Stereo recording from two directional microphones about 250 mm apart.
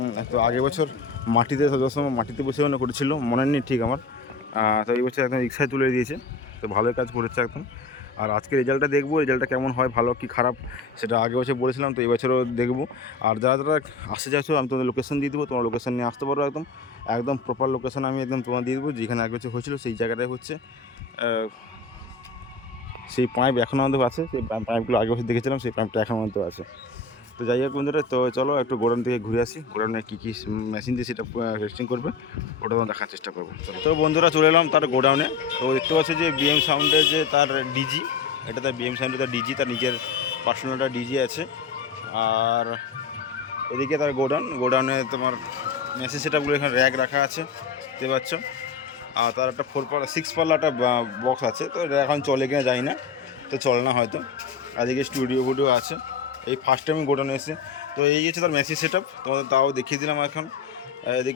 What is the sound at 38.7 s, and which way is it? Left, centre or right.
Speech, centre.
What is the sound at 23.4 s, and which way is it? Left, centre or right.
Speech, centre.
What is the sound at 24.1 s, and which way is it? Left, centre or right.
Speech, centre.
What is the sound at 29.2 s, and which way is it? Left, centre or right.
Speech, left.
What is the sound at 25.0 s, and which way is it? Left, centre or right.
Speech, centre.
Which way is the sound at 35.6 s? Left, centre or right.
Centre.